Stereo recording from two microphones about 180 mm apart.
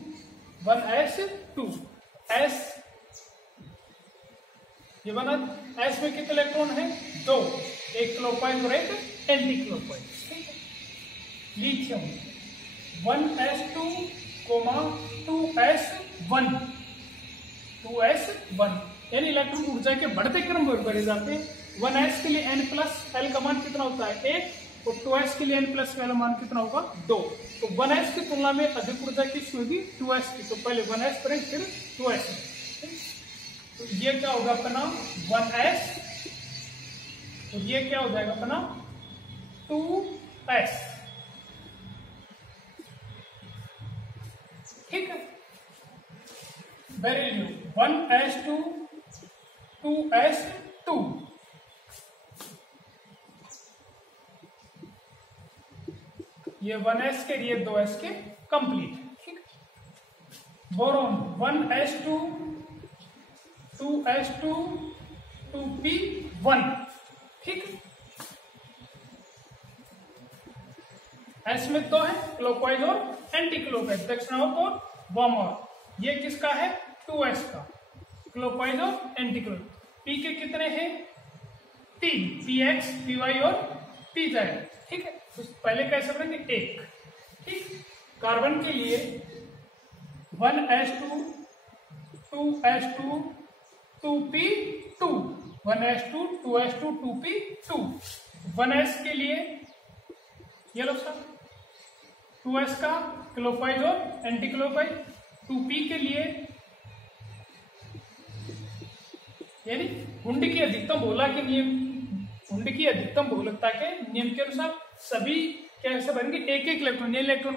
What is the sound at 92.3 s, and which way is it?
A man's voice, 15° right (ahead or behind).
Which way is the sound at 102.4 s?
Centre (ahead or behind).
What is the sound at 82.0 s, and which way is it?
A woman's voice, 5° left (ahead or behind).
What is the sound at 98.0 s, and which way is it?
Speech, centre (ahead or behind).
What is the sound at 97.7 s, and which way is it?
Speech, 10° right (ahead or behind).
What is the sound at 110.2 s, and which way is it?
A woman's voice, 5° right (ahead or behind).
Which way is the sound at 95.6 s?
20° right (ahead or behind).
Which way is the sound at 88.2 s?
15° right (ahead or behind).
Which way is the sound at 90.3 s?
15° right (ahead or behind).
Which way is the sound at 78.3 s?
Centre (ahead or behind).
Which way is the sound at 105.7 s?
5° left (ahead or behind).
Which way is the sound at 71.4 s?
5° right (ahead or behind).